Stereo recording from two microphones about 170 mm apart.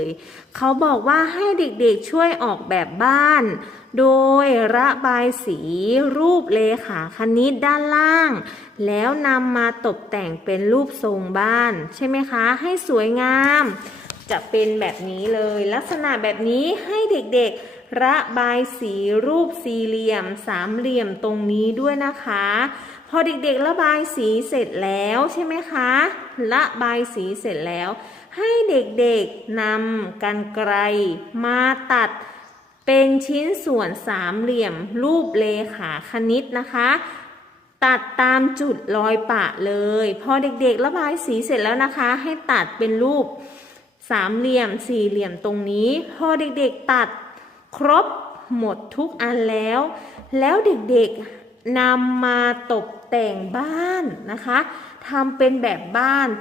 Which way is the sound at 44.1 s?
Centre (ahead or behind).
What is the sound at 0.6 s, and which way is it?
A woman's voice, centre (ahead or behind).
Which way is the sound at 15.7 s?
5° right (ahead or behind).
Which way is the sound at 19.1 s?
Centre (ahead or behind).